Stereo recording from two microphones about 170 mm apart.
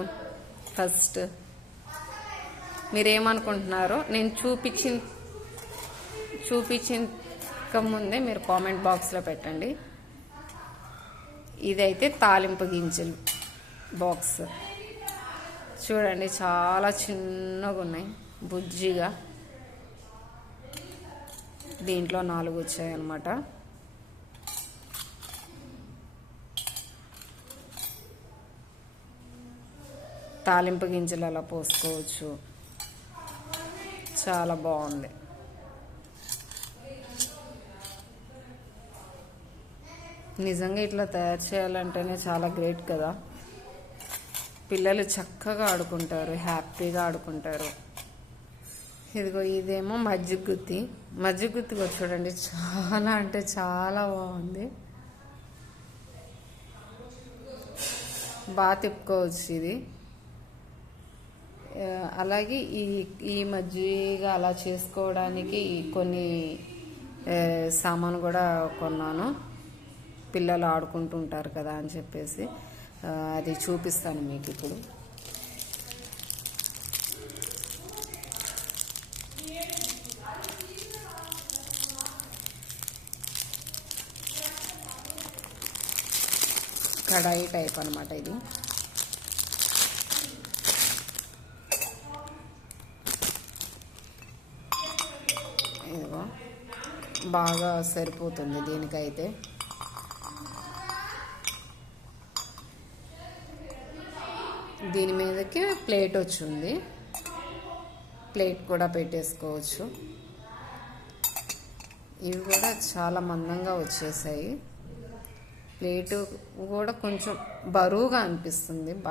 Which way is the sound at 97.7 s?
20° left (ahead or behind).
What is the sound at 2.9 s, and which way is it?
Speech, 10° left (ahead or behind).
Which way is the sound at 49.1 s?
15° left (ahead or behind).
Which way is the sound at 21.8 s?
10° left (ahead or behind).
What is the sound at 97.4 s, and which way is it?
Speech, 5° left (ahead or behind).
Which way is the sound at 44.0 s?
5° left (ahead or behind).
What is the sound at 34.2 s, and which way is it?
A woman's voice, 10° left (ahead or behind).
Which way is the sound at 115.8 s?
20° left (ahead or behind).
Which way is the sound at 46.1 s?
15° left (ahead or behind).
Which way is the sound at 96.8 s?
5° left (ahead or behind).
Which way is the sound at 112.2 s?
20° left (ahead or behind).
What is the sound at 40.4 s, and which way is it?
A woman's voice, 15° left (ahead or behind).